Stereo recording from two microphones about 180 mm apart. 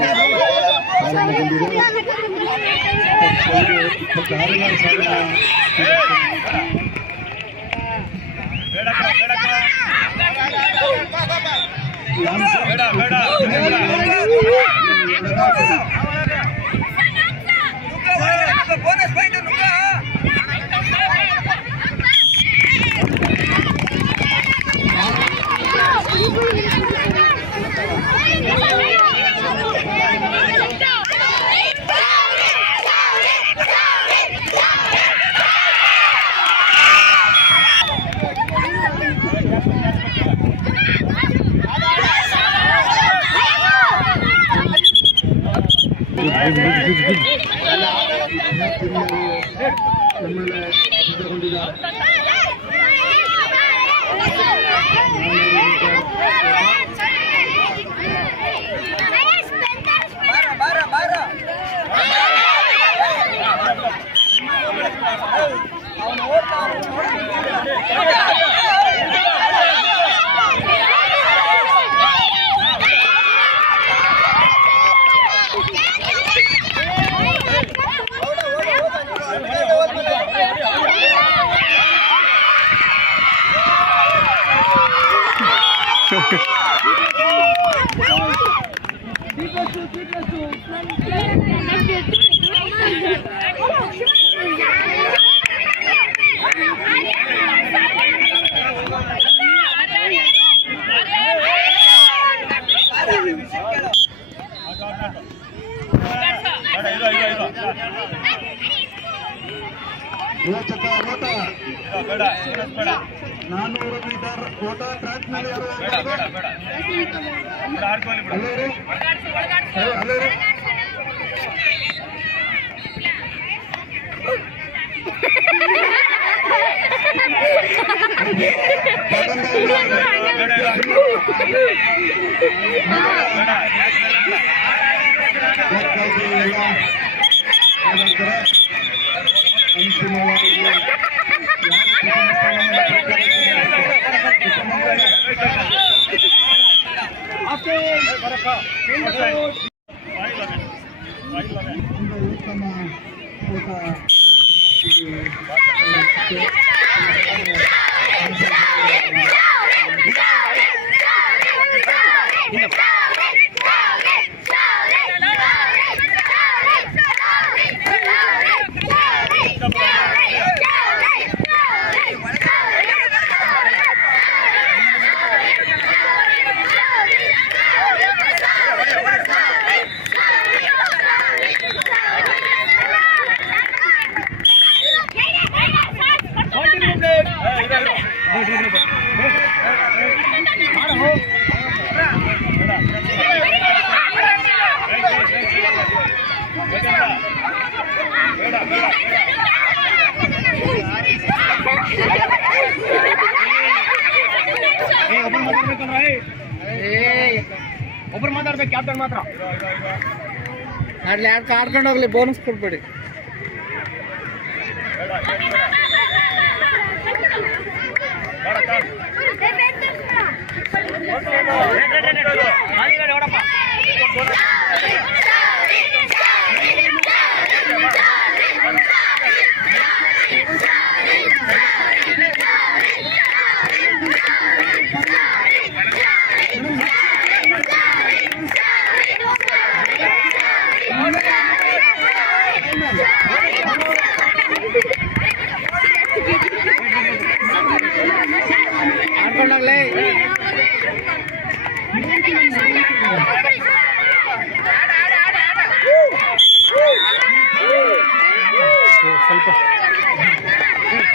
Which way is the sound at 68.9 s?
40° left (ahead or behind).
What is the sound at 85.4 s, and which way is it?
Run, 5° left (ahead or behind).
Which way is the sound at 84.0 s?
30° left (ahead or behind).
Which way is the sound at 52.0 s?
40° left (ahead or behind).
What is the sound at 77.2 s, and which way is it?
Run, 35° left (ahead or behind).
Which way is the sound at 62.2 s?
35° left (ahead or behind).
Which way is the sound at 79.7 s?
20° right (ahead or behind).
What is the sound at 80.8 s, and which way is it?
Run, 40° left (ahead or behind).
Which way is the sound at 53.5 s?
35° left (ahead or behind).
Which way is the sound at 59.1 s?
30° left (ahead or behind).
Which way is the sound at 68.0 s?
10° right (ahead or behind).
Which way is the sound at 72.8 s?
40° left (ahead or behind).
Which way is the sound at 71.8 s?
25° right (ahead or behind).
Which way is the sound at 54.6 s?
40° left (ahead or behind).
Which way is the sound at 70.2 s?
45° left (ahead or behind).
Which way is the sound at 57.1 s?
40° left (ahead or behind).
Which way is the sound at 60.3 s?
10° right (ahead or behind).